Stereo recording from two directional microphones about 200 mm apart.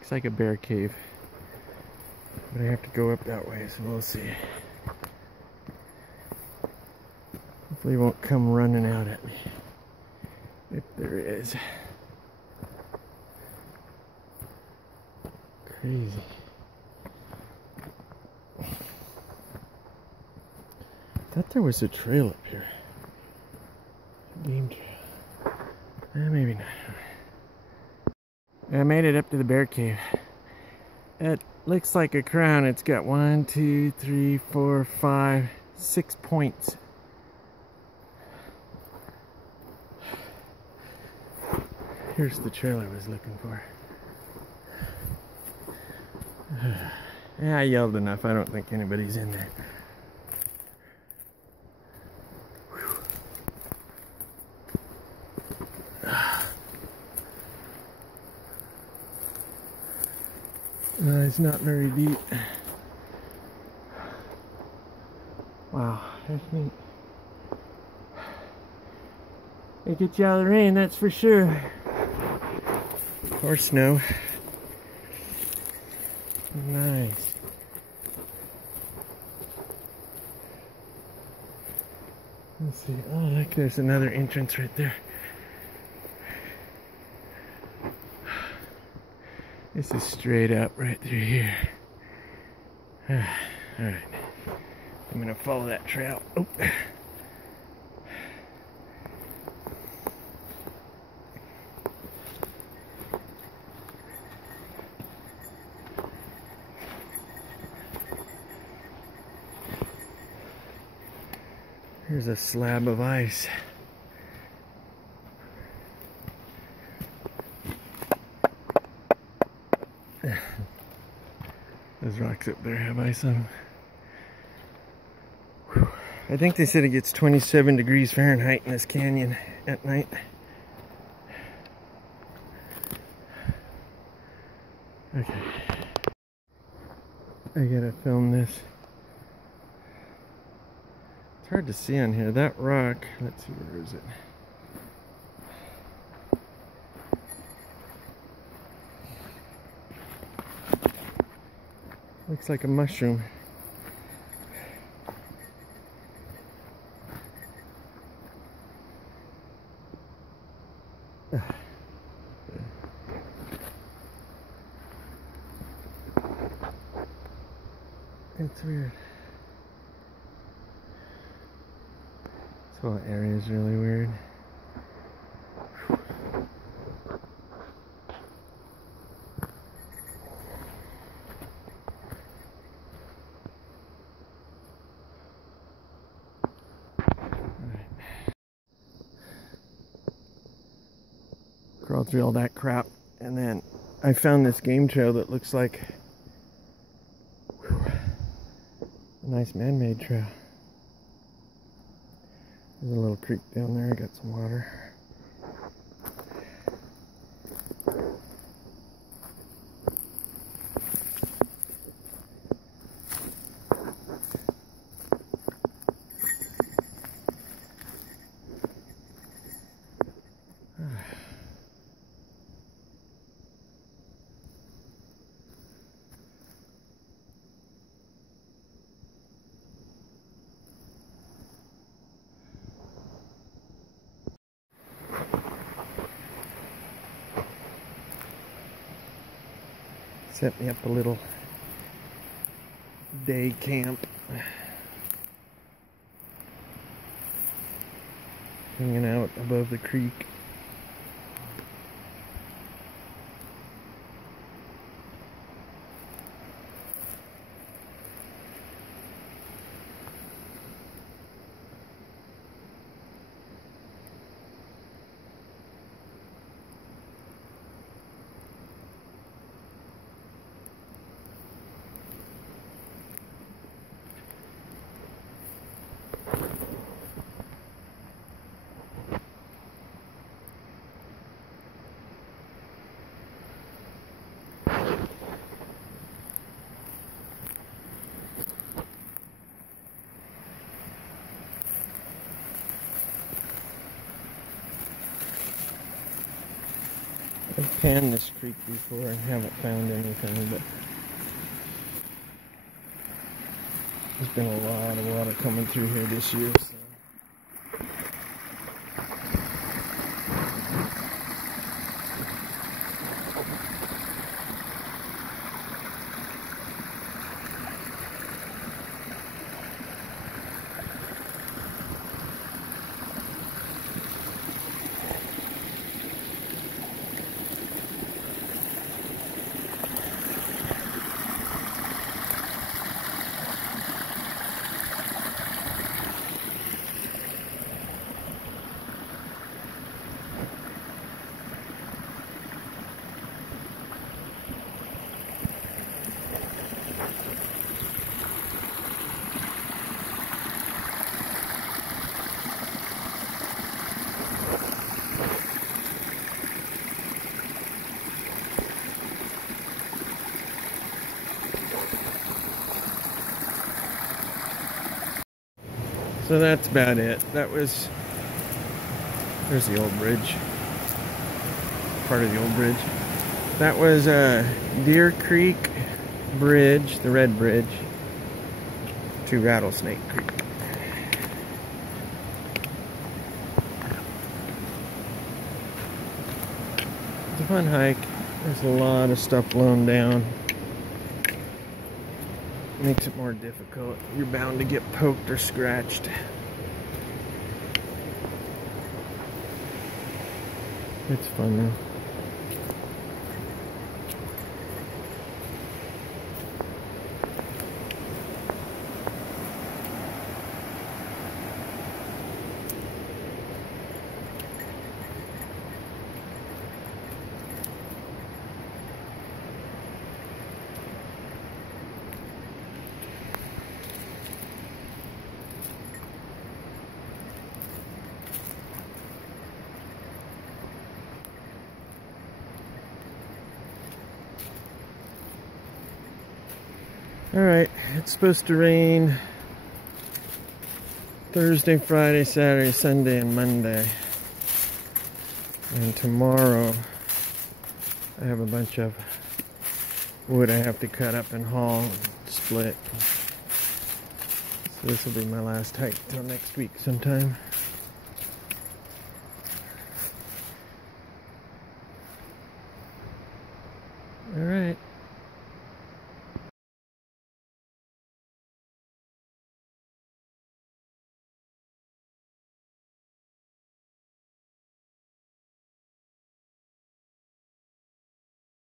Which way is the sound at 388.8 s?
20° right (ahead or behind).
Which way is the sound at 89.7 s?
5° right (ahead or behind).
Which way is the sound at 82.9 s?
30° right (ahead or behind).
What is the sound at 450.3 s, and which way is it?
Speech, 5° right (ahead or behind).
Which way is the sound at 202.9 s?
5° left (ahead or behind).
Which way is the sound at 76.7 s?
20° right (ahead or behind).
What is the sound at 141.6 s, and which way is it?
Speech, centre (ahead or behind).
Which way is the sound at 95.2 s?
Centre (ahead or behind).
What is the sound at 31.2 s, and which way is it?
Speech, centre (ahead or behind).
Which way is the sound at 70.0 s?
10° right (ahead or behind).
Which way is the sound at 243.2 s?
15° right (ahead or behind).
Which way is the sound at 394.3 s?
15° right (ahead or behind).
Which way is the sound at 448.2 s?
Centre (ahead or behind).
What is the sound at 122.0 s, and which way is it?
Speech, centre (ahead or behind).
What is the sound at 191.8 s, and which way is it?
Speech, centre (ahead or behind).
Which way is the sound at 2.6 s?
15° right (ahead or behind).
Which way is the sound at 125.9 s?
10° right (ahead or behind).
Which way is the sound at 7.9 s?
20° right (ahead or behind).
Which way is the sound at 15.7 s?
25° right (ahead or behind).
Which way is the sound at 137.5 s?
15° right (ahead or behind).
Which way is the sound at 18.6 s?
35° right (ahead or behind).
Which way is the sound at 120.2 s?
5° right (ahead or behind).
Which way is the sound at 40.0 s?
25° right (ahead or behind).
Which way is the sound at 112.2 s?
10° right (ahead or behind).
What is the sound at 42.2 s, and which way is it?
Speech, centre (ahead or behind).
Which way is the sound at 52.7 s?
15° right (ahead or behind).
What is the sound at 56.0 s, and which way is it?
Sniff, 20° right (ahead or behind).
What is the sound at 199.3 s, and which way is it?
Speech, centre (ahead or behind).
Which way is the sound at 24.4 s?
35° right (ahead or behind).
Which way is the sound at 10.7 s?
5° right (ahead or behind).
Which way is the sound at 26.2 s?
10° right (ahead or behind).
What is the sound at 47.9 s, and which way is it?
Speech, 10° right (ahead or behind).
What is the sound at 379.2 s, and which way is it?
Speech, 15° right (ahead or behind).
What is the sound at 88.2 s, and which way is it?
Sniff, 5° right (ahead or behind).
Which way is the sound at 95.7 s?
Centre (ahead or behind).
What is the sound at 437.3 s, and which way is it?
Speech, 15° right (ahead or behind).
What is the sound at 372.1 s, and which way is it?
Speech, centre (ahead or behind).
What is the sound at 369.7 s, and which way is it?
Speech, centre (ahead or behind).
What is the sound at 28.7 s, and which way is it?
Speech, centre (ahead or behind).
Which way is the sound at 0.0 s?
Centre (ahead or behind).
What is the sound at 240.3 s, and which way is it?
Speech, 10° right (ahead or behind).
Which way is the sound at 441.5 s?
5° right (ahead or behind).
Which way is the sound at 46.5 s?
25° right (ahead or behind).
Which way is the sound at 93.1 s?
Centre (ahead or behind).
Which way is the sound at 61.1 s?
15° right (ahead or behind).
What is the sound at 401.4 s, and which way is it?
Speech, 10° left (ahead or behind).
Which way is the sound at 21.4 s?
25° right (ahead or behind).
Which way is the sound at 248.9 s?
10° right (ahead or behind).